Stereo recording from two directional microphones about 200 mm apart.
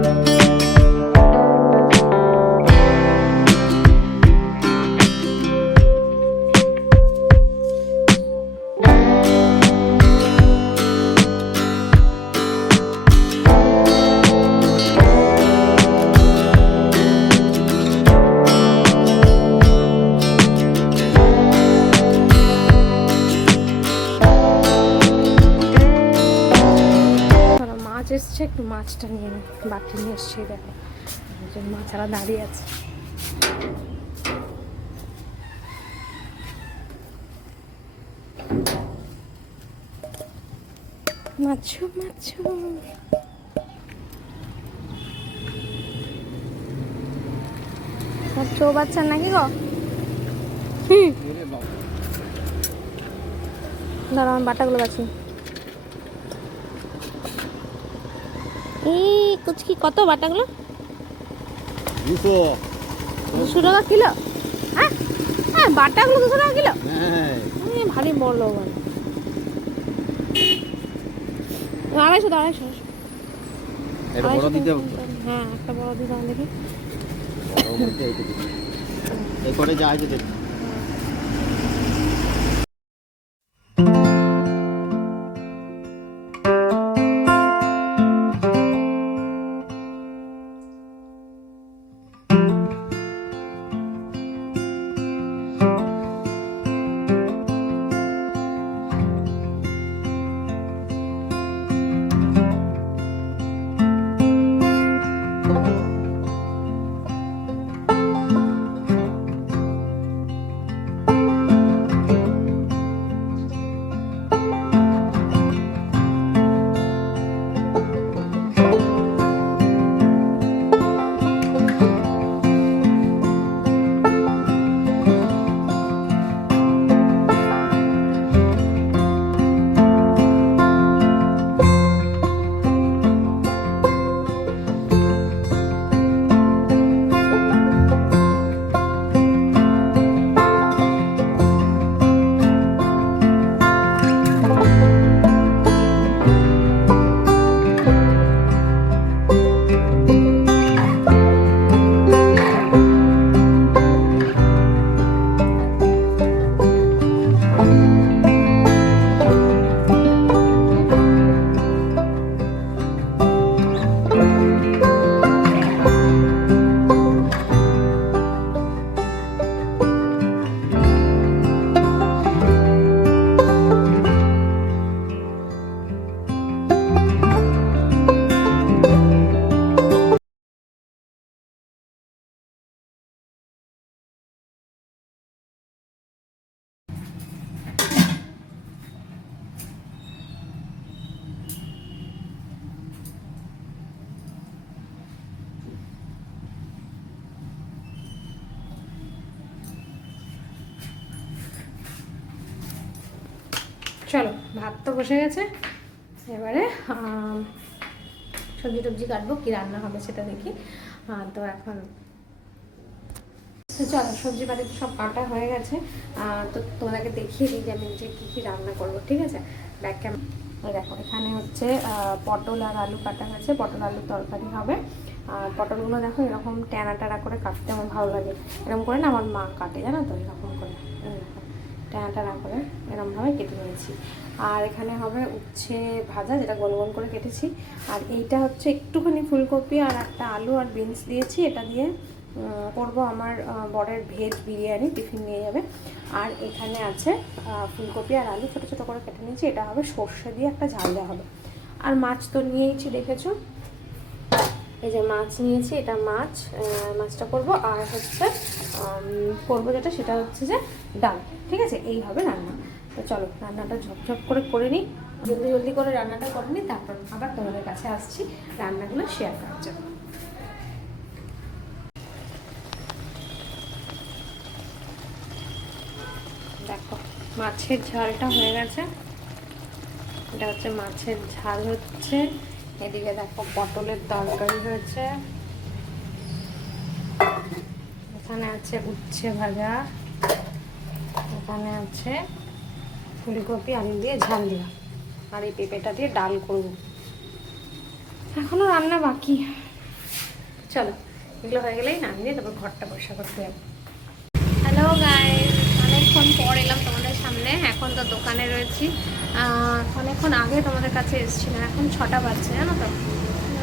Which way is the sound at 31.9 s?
10° right (ahead or behind).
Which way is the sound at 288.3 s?
15° left (ahead or behind).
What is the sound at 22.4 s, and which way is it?
Music, centre (ahead or behind).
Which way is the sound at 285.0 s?
5° left (ahead or behind).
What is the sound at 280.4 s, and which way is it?
A woman's voice, 5° left (ahead or behind).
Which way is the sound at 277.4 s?
5° left (ahead or behind).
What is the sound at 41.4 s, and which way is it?
Speech, 5° right (ahead or behind).